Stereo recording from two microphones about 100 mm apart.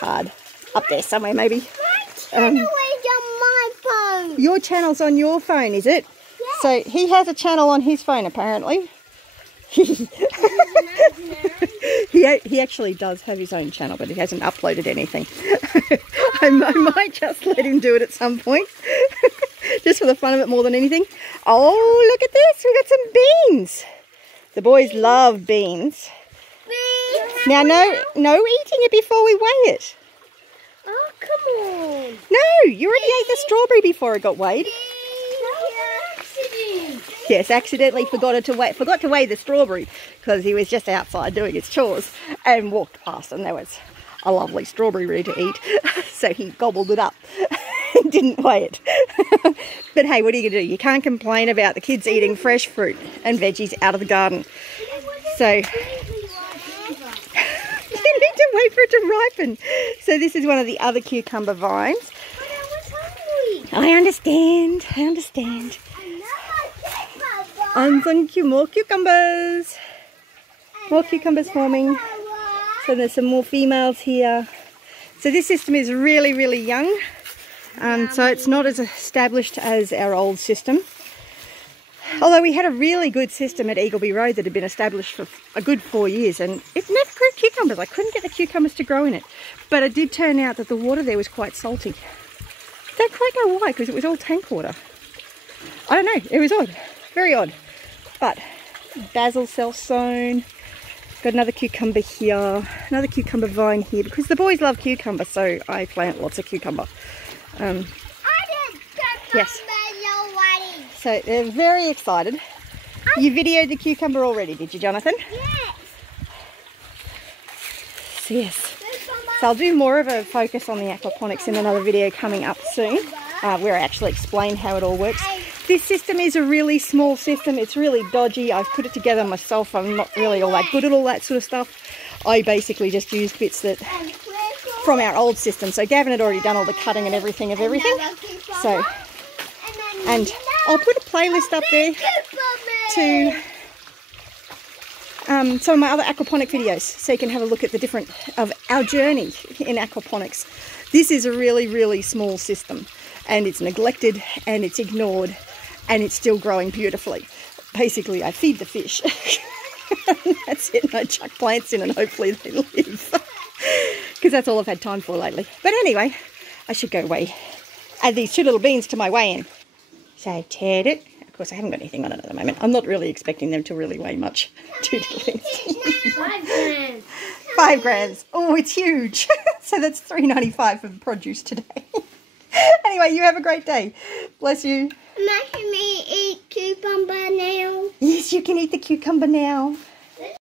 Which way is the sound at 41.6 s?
10° left (ahead or behind).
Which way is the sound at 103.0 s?
25° left (ahead or behind).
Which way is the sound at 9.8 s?
10° left (ahead or behind).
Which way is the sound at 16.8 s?
20° right (ahead or behind).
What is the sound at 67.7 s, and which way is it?
Speech, 10° right (ahead or behind).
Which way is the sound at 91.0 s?
35° left (ahead or behind).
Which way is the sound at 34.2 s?
40° left (ahead or behind).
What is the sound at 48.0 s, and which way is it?
Speech, 5° right (ahead or behind).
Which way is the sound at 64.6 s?
55° left (ahead or behind).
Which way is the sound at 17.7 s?
25° left (ahead or behind).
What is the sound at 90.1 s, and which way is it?
Speech, 35° left (ahead or behind).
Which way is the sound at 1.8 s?
80° right.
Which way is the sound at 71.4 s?
15° right (ahead or behind).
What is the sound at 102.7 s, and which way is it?
Speech, 10° left (ahead or behind).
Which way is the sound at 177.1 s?
10° left (ahead or behind).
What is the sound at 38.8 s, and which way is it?
Speech, 10° left (ahead or behind).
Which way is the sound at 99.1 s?
Centre (ahead or behind).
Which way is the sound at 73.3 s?
5° right (ahead or behind).